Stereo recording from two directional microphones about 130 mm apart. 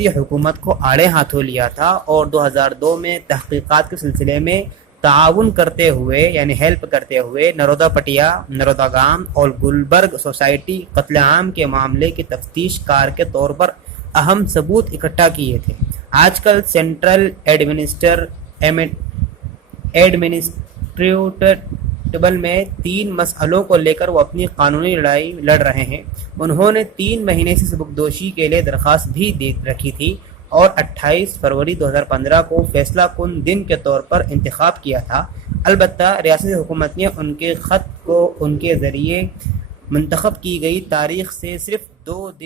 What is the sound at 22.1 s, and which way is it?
Speech, 45° right (ahead or behind).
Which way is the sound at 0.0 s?
35° right (ahead or behind).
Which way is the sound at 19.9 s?
55° right (ahead or behind).